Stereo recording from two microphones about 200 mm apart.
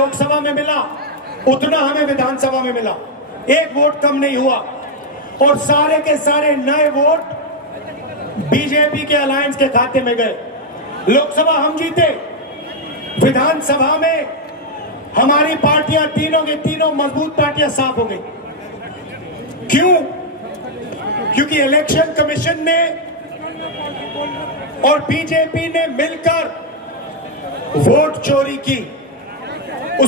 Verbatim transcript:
लोकसभा में मिला उतना हमें विधानसभा में मिला, एक वोट कम नहीं हुआ। और सारे के सारे नए वोट बीजेपी के अलायंस के खाते में गए। लोकसभा हम जीते, विधानसभा में हमारी पार्टियां तीनों के तीनों मजबूत पार्टियां साफ हो गई। क्यों? क्योंकि इलेक्शन कमीशन ने और बीजेपी ने मिलकर वोट चोरी की। उस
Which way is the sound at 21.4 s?
45° left (ahead or behind).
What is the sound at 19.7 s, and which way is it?
A man's voice, 45° left (ahead or behind).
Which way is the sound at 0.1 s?
40° left (ahead or behind).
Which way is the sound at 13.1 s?
40° left (ahead or behind).